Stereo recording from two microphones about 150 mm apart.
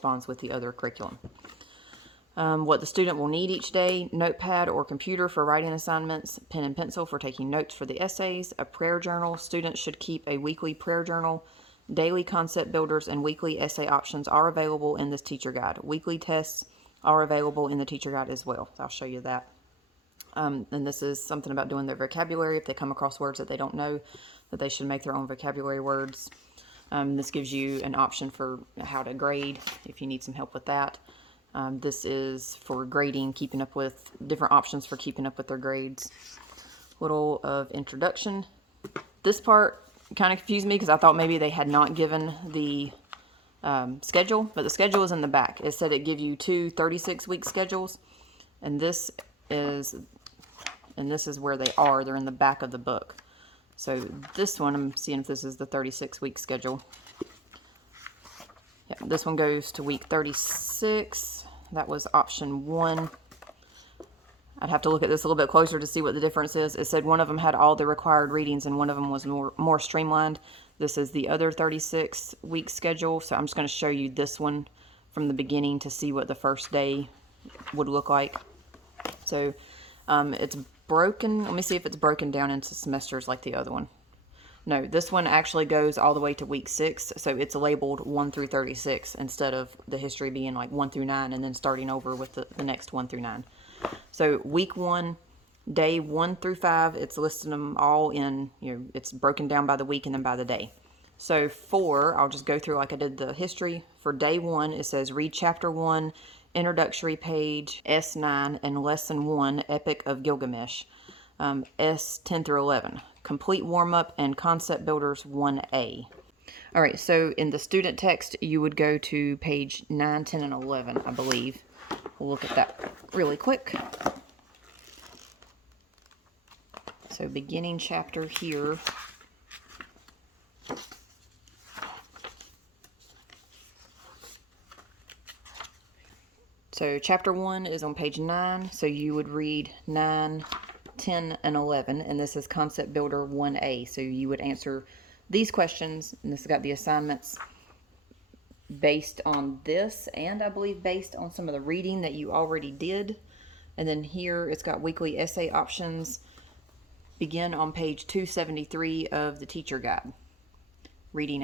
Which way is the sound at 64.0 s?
25° right (ahead or behind).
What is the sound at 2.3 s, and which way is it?
Speech, 40° right (ahead or behind).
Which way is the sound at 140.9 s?
70° right (ahead or behind).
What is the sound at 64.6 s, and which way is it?
Speech, 35° right (ahead or behind).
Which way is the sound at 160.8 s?
50° right (ahead or behind).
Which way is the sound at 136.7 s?
65° right (ahead or behind).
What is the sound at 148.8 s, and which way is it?
Speech, 90° right.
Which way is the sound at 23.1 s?
35° right (ahead or behind).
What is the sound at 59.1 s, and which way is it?
Speech, 35° right (ahead or behind).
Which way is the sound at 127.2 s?
60° right (ahead or behind).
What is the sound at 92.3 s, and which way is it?
Speech, 40° right (ahead or behind).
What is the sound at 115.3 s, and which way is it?
Speech, 40° right (ahead or behind).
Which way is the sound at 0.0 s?
40° right (ahead or behind).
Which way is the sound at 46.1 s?
30° right (ahead or behind).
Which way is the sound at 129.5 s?
10° right (ahead or behind).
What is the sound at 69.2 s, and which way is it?
Speech, 40° right (ahead or behind).